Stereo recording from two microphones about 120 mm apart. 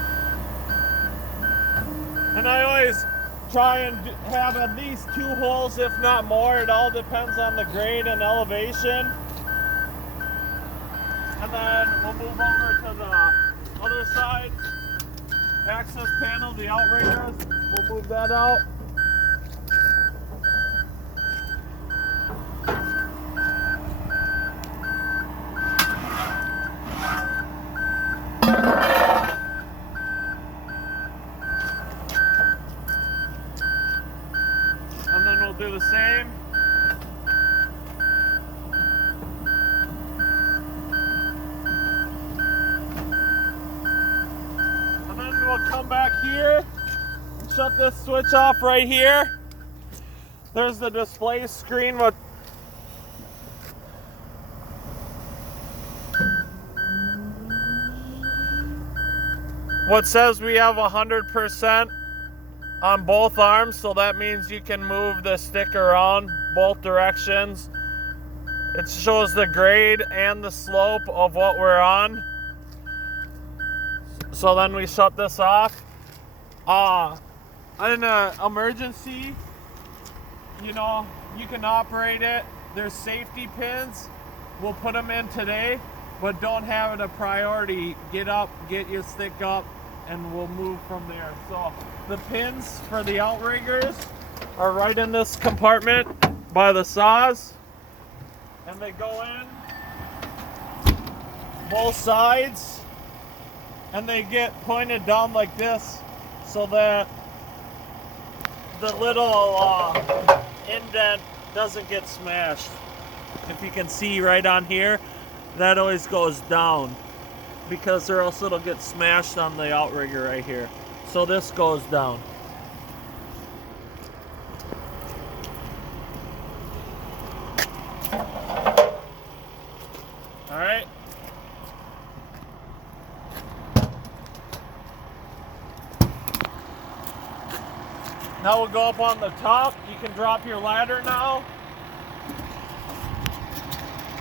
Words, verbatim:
And I always try and have at least two holes, if not more. It all depends on the grade and elevation. And then we'll move over to the other side. Access panel, the outriggers. We'll move that out. And then we'll do the same. And then we'll come back here and shut this switch off right here. There's the display screen with what says we have one hundred percent on both arms, so that means you can move the stick around both directions. It shows the grade and the slope of what we're on. So then we shut this off. Uh, in an emergency, you know, you can operate it. There's safety pins. We'll put them in today, but don't have it a priority. Get up, get your stick up, and we'll move from there. So the pins for the outriggers are right in this compartment by the saws, and they go in both sides, and they get pointed down like this so that the little uh, indent doesn't get smashed. If you can see right on here, that always goes down, because or else it'll get smashed on the outrigger right here. So this goes down. All right. Now we'll go up on the top. You can drop your ladder now.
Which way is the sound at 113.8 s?
90° left.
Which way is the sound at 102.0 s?
90° left.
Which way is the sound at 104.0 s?
70° left (ahead or behind).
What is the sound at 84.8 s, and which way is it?
Speech, 20° left (ahead or behind).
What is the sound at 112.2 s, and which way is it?
Speech, 65° left (ahead or behind).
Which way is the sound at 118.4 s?
55° left (ahead or behind).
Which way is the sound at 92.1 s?
30° left (ahead or behind).